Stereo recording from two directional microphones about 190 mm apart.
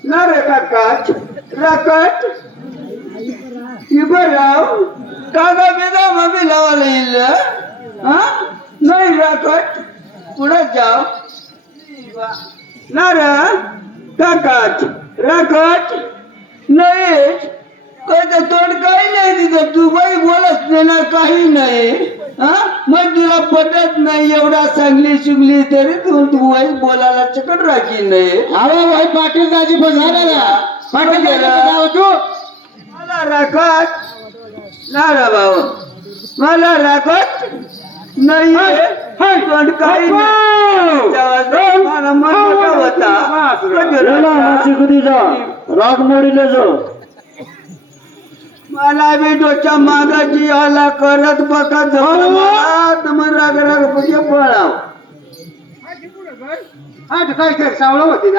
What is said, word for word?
ना रकाट रकाट इबराव काका बेदा मम्मी लावायला येईल हा नाही रकाट पुढे जाओ ना रकाट रकाट नाही कधी तोंड काही नाही तिथं तू बाई बोलत नाही ना काही नाही हा मग तुला पटत नाही एवढा चांगली चुगली तरी तू तू बाई बोलायला चकट राखी नाही अरे भाई पाटील दाजी बसायला पाटील जाऊ तू मला राखत ना रे भाऊ मला राखत नाही तोंड काही मला मन मोठा होता कधी जा राग मोडीला जाऊ मला बी डोच्या मागाची आला करत बघत मग राग राग म्हणजे पळाव काय काय सावळ होती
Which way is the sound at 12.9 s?
10° left (ahead or behind).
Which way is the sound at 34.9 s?
15° left (ahead or behind).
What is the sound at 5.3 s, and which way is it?
A man's voice, centre (ahead or behind).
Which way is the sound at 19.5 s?
15° right (ahead or behind).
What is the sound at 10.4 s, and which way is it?
Speech, 20° right (ahead or behind).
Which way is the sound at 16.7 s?
10° right (ahead or behind).